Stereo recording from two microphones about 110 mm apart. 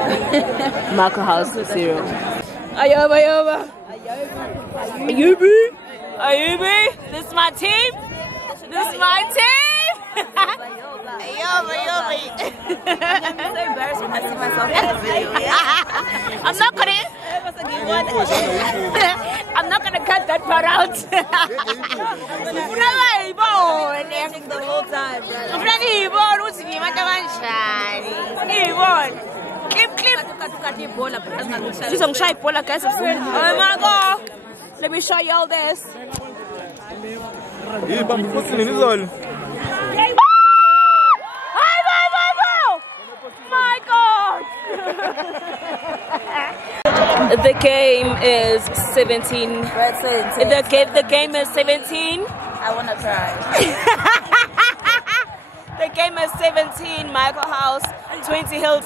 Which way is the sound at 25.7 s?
5° right (ahead or behind).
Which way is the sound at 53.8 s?
Centre (ahead or behind).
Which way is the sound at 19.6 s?
10° left (ahead or behind).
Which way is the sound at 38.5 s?
15° left (ahead or behind).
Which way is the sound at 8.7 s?
15° left (ahead or behind).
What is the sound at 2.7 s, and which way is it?
Speech, centre (ahead or behind).